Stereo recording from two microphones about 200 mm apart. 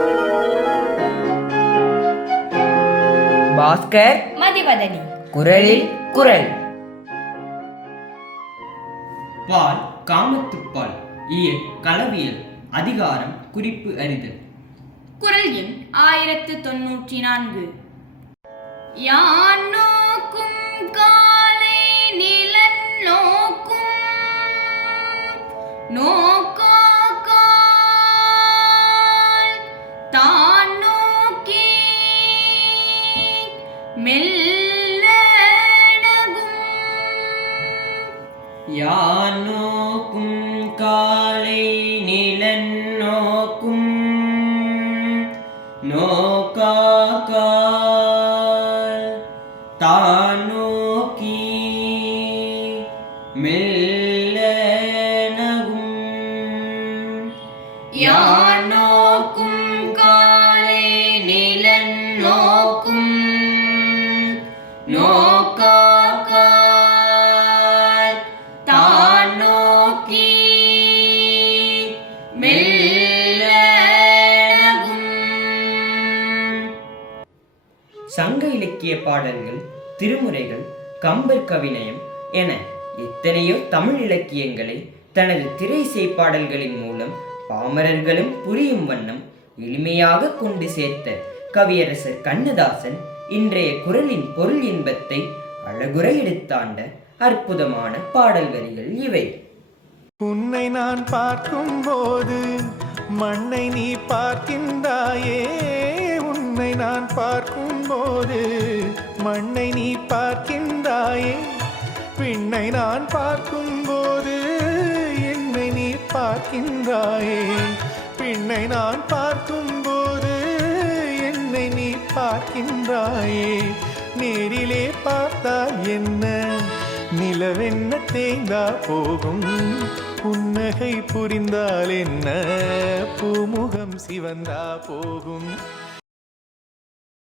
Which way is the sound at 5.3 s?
15° left (ahead or behind).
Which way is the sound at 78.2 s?
50° right (ahead or behind).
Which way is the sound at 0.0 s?
Centre (ahead or behind).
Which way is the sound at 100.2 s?
Centre (ahead or behind).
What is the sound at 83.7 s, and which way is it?
Speech, 55° right (ahead or behind).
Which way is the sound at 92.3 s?
55° right (ahead or behind).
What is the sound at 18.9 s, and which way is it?
Music, 55° right (ahead or behind).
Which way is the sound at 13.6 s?
55° right (ahead or behind).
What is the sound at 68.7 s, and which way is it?
Music, 50° right (ahead or behind).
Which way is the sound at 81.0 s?
55° right (ahead or behind).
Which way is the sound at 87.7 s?
55° right (ahead or behind).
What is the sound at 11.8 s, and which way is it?
Speech, 55° right (ahead or behind).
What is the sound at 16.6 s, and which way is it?
Speech, 55° right (ahead or behind).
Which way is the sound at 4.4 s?
30° right (ahead or behind).